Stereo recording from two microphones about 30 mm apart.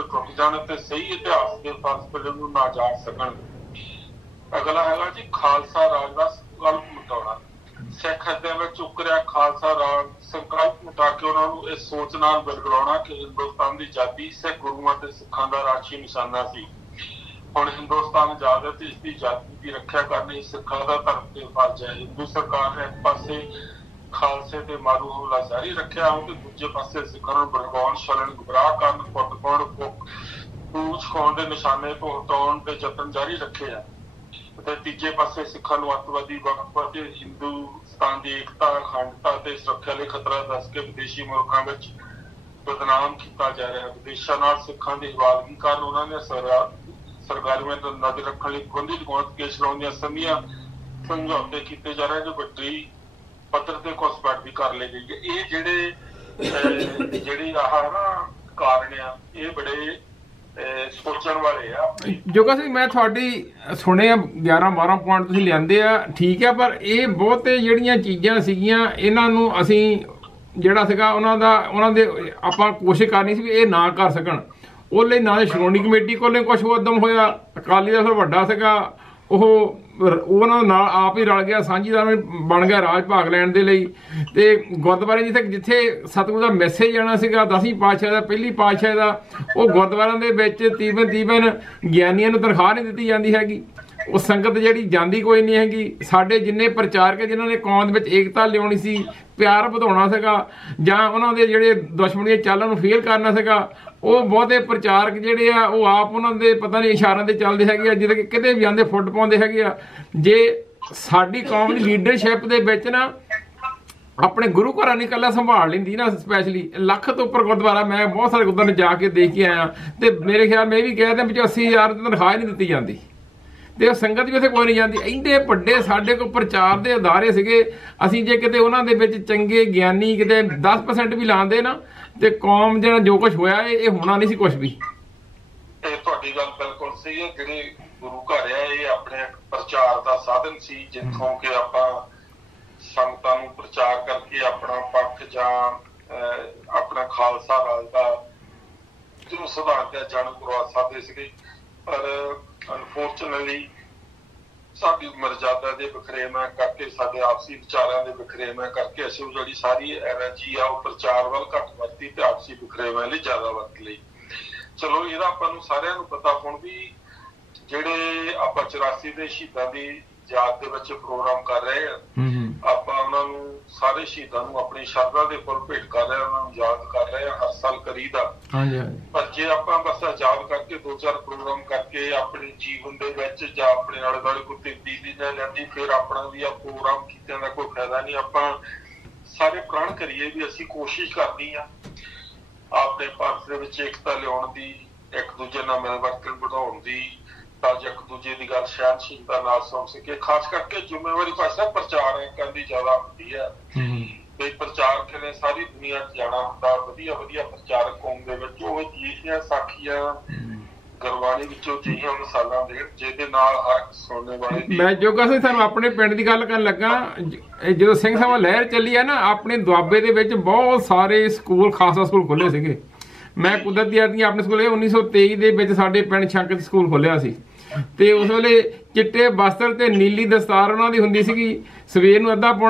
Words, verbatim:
ਟੁੱਟ ਜਾਣ ਤੇ ਸਹੀ ਇਤਿਹਾਸ ਦੇ ਫਲਸਫੇ ਨੂੰ ਨਾ ਜਾ ਸਕਣ। ਅਗਲਾ ਹੈਗਾ ਜੀ ਖਾਲਸਾ ਰਾਜ ਦਾ ਸੰਕਲਪ ਮਿਟਾਉਣਾ। ਸਿੱਖ ਹਿਰਦਿਆਂ ਵਿੱਚ ਉਕਰਿਆ ਖਾਲਸਾ ਰਾਜ ਸੰਕਲਪ ਮਿਟਾ ਕੇ ਉਹਨਾਂ ਨੂੰ ਇਸ ਸੋਚ ਨਾਲ ਬਿਲਗਲਾਉਣਾ ਕਿ ਹਿੰਦੁਸਤਾਨ ਦੀ ਆਜ਼ਾਦੀ ਸਿੱਖ ਗੁਰੂਆਂ ਤੇ ਸਿੱਖਾਂ ਦਾ ਰਾਸ਼ਟਰੀ ਨਿਸ਼ਾਨਾ ਸੀ। ਹੁਣ ਹਿੰਦੁਸਤਾਨ ਆਜ਼ਾਦ ਹੈ ਤੇ ਇਸ ਦੀ ਆਜ਼ਾਦੀ ਦੀ ਰੱਖਿਆ ਕਰਨੀ ਸਿੱਖਾਂ ਦਾ ਧਰਮ ਤੇ ਫਰਜ਼ ਹੈ। ਹਿੰਦੂ ਸਰਕਾਰ ਨੇ ਇੱਕ ਪਾਸੇ ਖਾਲਸੇ ਤੇ ਮਾਰੂ ਹਮਲਾ ਜਾਰੀ ਰੱਖਿਆ ਤੇ ਦੂਜੇ ਪਾਸੇ ਸਿੱਖਾਂ ਨੂੰ ਭੜਕਾਉਣ, ਛਲਣ, ਗੁਮਰਾਹ ਕਰਨ, ਫੁੱਟ ਪਾਉਣ, ਪੂਛ ਖਾਉਣ ਦੇ ਨਿਸ਼ਾਨੇ ਤੋਂ ਹਟਾਉਣ ਦੇ ਯਤਨ ਜਾਰੀ ਰੱਖੇ ਆ ਤੇ ਤੀਜੇ ਪਾਸੇ ਸਿੱਖਾਂ ਨੂੰ ਅੱਤਵਾਦੀ ਵਕਤ ਤੇ ਹਿੰਦੁਸਤਾਨ ਦੀ ਏਕਤਾ, ਅਖੰਡਤਾ ਤੇ ਸੁਰੱਖਿਆ ਲਈ ਖਤਰਾ ਦੱਸ ਕੇ ਵਿਦੇਸ਼ੀ ਮੁਲਕਾਂ ਵਿੱਚ ਬਦਨਾਮ ਕੀਤਾ ਜਾ ਰਿਹਾ। ਵਿਦੇਸ਼ਾਂ ਨਾਲ ਸਿੱਖਾਂ ਦੀ ਹਵਾਲਗੀ ਕਾਰਨ ਉਹਨਾਂ ਨੇ ਸਰਕਾਰੀਆਂ ਤੋਂ ਨਜ਼ਰ ਰੱਖਣ ਲਈ ਪ੍ਰਬੰਧਿਤ ਗੌਤ ਕੇਸ ਲਾਉਂਦੀਆਂ ਸਮੀਆਂ ਸਮਝੌਤੇ ਕੀਤੇ ਜਾ ਰਹੇ ਜੋ ਵੱਡੀ ਪੱਧਰ ਤੇ ਘੁਸਪੈਠ ਵੀ ਕਰ ਲਈ ਗਈ ਹੈ। ਇਹ ਜਿਹੜੇ ਜਿਹੜੀ ਆਹ ਨਾ ਕਾਰਨ ਆ ਇਹ ਬੜੇ ਸੋਚਣ ਵਾਲੇ ਆ। ਜੋਗਾ ਸਿੰਘ ਮੈਂ ਤੁਹਾਡੀ ਸੁਣਿਆ ਗਿਆਰਾਂ ਬਾਰਾਂ ਪੁਆਇੰਟ ਤੁਸੀਂ ਲਿਆਂਦੇ ਆ, ਠੀਕ ਆ, ਪਰ ਇਹ ਬਹੁਤੇ ਜਿਹੜੀਆਂ ਚੀਜ਼ਾਂ ਸੀਗੀਆਂ ਇਹਨਾਂ ਨੂੰ ਅਸੀਂ ਜਿਹੜਾ ਸੀਗਾ ਉਹਨਾਂ ਦਾ ਉਹਨਾਂ ਦੇ ਆਪਾਂ ਕੋਸ਼ਿਸ਼ ਕਰਨੀ ਸੀ ਵੀ ਇਹ ਨਾ ਕਰ ਸਕਣ। ਉਹ ਲਈ ਨਾ ਸ਼੍ਰੋਮਣੀ ਕਮੇਟੀ ਕੋਲੇ ਕੁਛ ਉਦਮ ਹੋਇਆ, ਅਕਾਲੀ ਦਲ ਵੱਡਾ ਸੀਗਾ ਉਹ ਉਹਨਾਂ ਨਾਲ ਆਪ ਹੀ ਰਲ ਗਿਆ, ਸਾਂਝੀਦਾਰ ਬਣ ਗਿਆ ਰਾਜ ਭਾਗ ਲੈਣ ਦੇ ਲਈ। ਤੇ ਗੁਰਦੁਆਰੇ ਜਿੱਥੇ ਜਿੱਥੇ ਸਤਿਗੁਰੂ ਦਾ ਮੈਸੇਜ ਜਾਣਾ ਸੀਗਾ ਦਸਵੀਂ ਪਾਤਸ਼ਾਹ ਦਾ, ਪਹਿਲੀ ਪਾਤਸ਼ਾਹ ਦਾ, ਉਹ ਗੁਰਦੁਆਰਿਆਂ ਦੇ ਵਿੱਚ ਤੀਵਨ ਤੀਵਨ ਗਿਆਨੀਆਂ ਨੂੰ ਤਨਖਾਹ ਨਹੀਂ ਦਿੱਤੀ ਜਾਂਦੀ ਹੈਗੀ। ਉਹ ਸੰਗਤ ਜਿਹੜੀ ਜਾਂਦੀ ਕੋਈ ਨਹੀਂ ਹੈਗੀ। ਸਾਡੇ ਜਿੰਨੇ ਪ੍ਰਚਾਰਕ ਜਿਨ੍ਹਾਂ ਨੇ ਕੌਮ ਵਿੱਚ ਏਕਤਾ ਲਿਆਉਣੀ ਸੀ, ਪਿਆਰ ਵਧਾਉਣਾ ਸੀਗਾ ਜਾਂ ਉਹਨਾਂ ਦੇ ਜਿਹੜੇ ਦੁਸ਼ਮਣੀ ਦੇ ਚਾਲਾਂ ਨੂੰ ਫੇਲ ਕਰਨਾ ਸੀਗਾ, ਉਹ ਬਹੁਤੇ ਪ੍ਰਚਾਰਕ ਜਿਹੜੇ ਆ ਉਹ ਆਪ ਉਹਨਾਂ ਦੇ ਪਤਾ ਨਹੀਂ ਇਸ਼ਾਰਿਆਂ ਤੇ ਚੱਲਦੇ ਹੈਗੇ ਆ, ਜਿੱਦਾਂ ਕਿ ਕਿਤੇ ਵੀ ਜਾਂਦੇ ਫੁੱਟ ਪਾਉਂਦੇ ਹੈਗੇ ਆ। ਜੇ ਸਾਡੀ ਕੌਮ ਦੀ ਲੀਡਰਸ਼ਿਪ ਦੇ ਵਿੱਚ ਨਾ ਆਪਣੇ ਗੁਰੂ ਘਰਾਂ ਨਹੀਂ ਇਕੱਲਾ ਸੰਭਾਲ ਲੈਂਦੀ ਨਾ, ਸਪੈਸ਼ਲੀ ਲੱਖ ਤੋਂ ਉੱਪਰ ਗੁਰਦੁਆਰਾ ਮੈਂ ਬਹੁਤ ਸਾਰੇ ਗੁਰਦੁਆਰੇ ਜਾ ਕੇ ਦੇਖ ਕੇ ਆਇਆ ਤੇ ਮੇਰੇ ਖਿਆਲ ਮੈਂ ਵੀ ਕਹਿ ਦਿਆਂ ਵੀ ਅੱਸੀ ਹਜ਼ਾਰ ਦੀ ਤਨਖਾਹ ਨਹੀਂ ਦਿੱਤੀ ਜਾਂਦੀ ਤੇ ਉਹ ਸੰਗਤ ਵੀ ਉੱਥੇ ਕੋਈ ਨਹੀਂ ਜਾਂਦੀ। ਇੰਨੇ ਵੱਡੇ ਸਾਡੇ ਕੋਲ ਪ੍ਰਚਾਰ ਦੇ ਅਦਾਰੇ ਸੀਗੇ, ਅਸੀਂ ਜੇ ਕਿਤੇ ਉਹਨਾਂ ਦੇ ਵਿੱਚ ਚੰਗੇ ਗਿਆਨੀ ਕਿਤੇ ਦਸ ਪਰਸੈਂਟ ਵੀ ਲਾਉਂਦੇ ਨਾ ਤੇ ਕੌਮ ਜਿਹੜਾ ਜੋ ਕੁਛ ਹੋਇਆ ਇਹ ਹੋਣਾ ਨਹੀਂ ਸੀ ਕੁਛ ਵੀ। ਇਹ ਤੁਹਾਡੀ ਗੱਲ ਬਿਲਕੁਲ ਸਹੀ ਹੈ। ਜਿਹੜੇ ਗੁਰੂ ਘਰ ਆ ਇਹ ਆਪਣੇ ਪ੍ਰਚਾਰ ਦਾ ਸਾਧਨ ਸੀ ਜਿੱਥੋਂ ਕਿ ਆਪਾਂ ਸੰਗਤਾਂ ਨੂੰ ਪ੍ਰਚਾਰ ਕਰਕੇ ਆਪਣਾ ਪੱਖ ਜਾਂ ਆਪਣਾ ਖਾਲਸਾ ਰਾਜ ਦਾ ਜਿਹਨੂੰ ਸਿਧਾਂਤ ਆ ਜਾਣੂ ਕਰਵਾ ਸਕਦੇ ਸੀਗੇ। ਪਰ ਅਨਫੋਰਚੂਨੇਟਲੀ ਸਾਡੀ ਮਰਜ਼ਾਦਾ ਦੇ ਵਖਰੇਵਾਂ ਕਰਕੇ, ਸਾਡੇ ਆਪਸੀ ਵਿਚਾਰਾਂ ਦੇ ਵਖਰੇਵਾਂ ਕਰਕੇ ਅਸੀਂ ਉਹ ਜਿਹੜੀ ਸਾਰੀ ਐਨਰਜੀ ਆ ਉਹ ਪ੍ਰਚਾਰ ਵੱਲ ਘੱਟ ਵਰਤੀ ਤੇ ਆਪਸੀ ਵਖਰੇਵਾਂ ਲਈ ਜ਼ਿਆਦਾ ਵਰਤ ਲਈ। ਚਲੋ ਇਹਦਾ ਆਪਾਂ ਨੂੰ ਸਾਰਿਆਂ ਨੂੰ ਪਤਾ ਹੁਣ ਵੀ ਜਿਹੜੇ ਆਪਾਂ ਚੁਰਾਸੀ ਦੇ ਸ਼ਹੀਦਾਂ ਦੀ ਯਾਦ ਦੇ ਵਿੱਚ ਪ੍ਰੋਗਰਾਮ ਕਰ ਰਹੇ ਆ, ਆਪਾਂ ਉਹਨਾਂ ਨੂੰ ਸਾਰੇ ਸ਼ਹੀਦਾਂ ਨੂੰ ਆਪਣੀ ਸ਼ਰਧਾ ਦੇ ਫੁੱਲ ਭੇਟ ਕਰ ਰਹੇ ਆ, ਉਹਨਾਂ ਨੂੰ ਯਾਦ ਕਰ ਰਹੇ ਆ, ਹਰ ਸਾਲ ਕਰੀਦਾ। ਪਰ ਜੇ ਆਪਾਂ ਬਸ ਯਾਦ ਕਰਕੇ ਦੋ ਚਾਰ ਪ੍ਰੋਗਰਾਮ ਕਰਕੇ ਆਪਣੇ ਜੀਵਨ ਦੇ ਵਿੱਚ ਜਾਂ ਆਪਣੇ ਆਲੇ ਦੁਆਲੇ ਕੋਈ ਤਬਦੀਲੀ ਨਾ ਲਿਆਂਦੀ ਫਿਰ ਆਪਣਾ ਵੀ ਆ ਪ੍ਰੋਗਰਾਮ ਕੀਤਿਆਂ ਦਾ ਕੋਈ ਫਾਇਦਾ ਨਹੀਂ। ਆਪਾਂ ਸਾਰੇ ਪ੍ਰਣ ਕਰੀਏ ਵੀ ਅਸੀਂ ਕੋਸ਼ਿਸ਼ ਕਰਨੀ ਆ ਆਪਣੇ ਭਾਰਤ ਦੇ ਵਿੱਚ ਏਕਤਾ ਲਿਆਉਣ ਦੀ, ਇੱਕ ਦੂਜੇ ਨਾਲ ਮਿਲ ਵਰਤਣ ਵਧਾਉਣ ਦੀ, ਤਾਂ ਜੋ ਇੱਕ ਦੂਜੇ ਦੀ ਗੱਲ ਸਹਿਣਸ਼ੀਲਤਾ ਨਾਲ ਸੁਣ ਸਕੇ। ਖਾਸ ਕਰਕੇ ਜ਼ਿੰਮੇਵਾਰੀ ਪਾਸਾ ਪ੍ਰਚਾਰਕਾਂ ਦੀ ਜ਼ਿਆਦਾ ਹੁੰਦੀ ਹੈ ਵੀ ਪ੍ਰਚਾਰਕ ਨੇ ਸਾਰੀ ਦੁਨੀਆ ਚ ਜਾਣਾ ਹੁੰਦਾ, ਵਧੀਆ ਵਧੀਆ ਪ੍ਰਚਾਰਕ ਕੌਮ ਦੇ ਵਿੱਚ ਉਹ ਅਜਿਹੀਆਂ ਸਾਖੀਆਂ ਗੁਰਬਾਣੀ ਵਿੱਚੋਂ ਅਜਿਹੀਆਂ ਮਿਸਾਲਾਂ ਦੇਣ ਜਿਹਦੇ ਨਾਲ ਹਰ ਸੁਣਨੇ ਵਾਲੇ। ਮੈਂ ਜੋਗਾ ਸਿੰਘ ਤੁਹਾਨੂੰ ਆਪਣੇ ਪਿੰਡ ਦੀ ਗੱਲ ਕਰਨ ਲੱਗਾ, ਜਦੋਂ ਸਿੰਘ ਸਭਾ ਲਹਿਰ ਚੱਲੀ ਆ ਨਾ ਆਪਣੇ ਦੁਆਬੇ ਦੇ ਵਿੱਚ ਬਹੁਤ ਸਾਰੇ ਸਕੂਲ ਖਾਲਸਾ ਸਕੂਲ ਖੁੱਲੇ ਸੀਗੇ। ਮੈਂ ਕੁਦਰਤੀ ਆਪਣੇ ਸਕੂਲ ਉੱਨੀ ਸੌ ਤੇਈ ਦੇ ਵਿੱਚ ਸਾਡੇ ਪਿੰਡ ਸ਼ੰਕਰ ਸਕੂਲ ਖੋਲਿਆ ਸੀ ਤੇ ਉਸ ਵੇਲੇ ਚਿੱਟੇ ਬਸਤਰ ਤੇ ਨੀਲੀ ਦਸਤਾਰ ਉਹਨਾਂ ਦੀ ਹੁੰਦੀ ਸੀਗੀ। ਸਵੇਰ ਨੂੰ ਅੱਧਾ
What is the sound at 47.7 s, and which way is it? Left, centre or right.
A man's voice, centre.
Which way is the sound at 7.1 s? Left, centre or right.
Centre.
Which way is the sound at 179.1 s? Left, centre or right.
Right.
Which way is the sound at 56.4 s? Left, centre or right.
Centre.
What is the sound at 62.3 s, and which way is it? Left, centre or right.
Speech, centre.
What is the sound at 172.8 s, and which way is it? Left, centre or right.
Music, right.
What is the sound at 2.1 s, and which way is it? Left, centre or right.
A man's voice, right.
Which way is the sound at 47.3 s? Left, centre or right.
Right.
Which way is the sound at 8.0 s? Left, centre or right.
Right.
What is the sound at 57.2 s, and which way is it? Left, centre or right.
A man's voice, right.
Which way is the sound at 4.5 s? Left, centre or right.
Right.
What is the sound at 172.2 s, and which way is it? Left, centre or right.
Speech, centre.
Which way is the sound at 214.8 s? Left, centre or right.
Centre.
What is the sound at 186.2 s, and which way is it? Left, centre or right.
A man's voice, right.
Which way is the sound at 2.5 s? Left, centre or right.
Right.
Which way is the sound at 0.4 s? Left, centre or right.
Right.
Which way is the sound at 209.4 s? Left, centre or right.
Right.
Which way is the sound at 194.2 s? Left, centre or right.
Centre.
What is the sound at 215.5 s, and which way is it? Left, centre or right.
A man's voice, centre.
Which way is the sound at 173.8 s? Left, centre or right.
Right.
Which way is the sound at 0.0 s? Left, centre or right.
Centre.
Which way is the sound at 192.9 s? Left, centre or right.
Right.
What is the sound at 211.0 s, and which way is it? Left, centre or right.
A man's voice, right.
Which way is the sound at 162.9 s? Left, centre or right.
Right.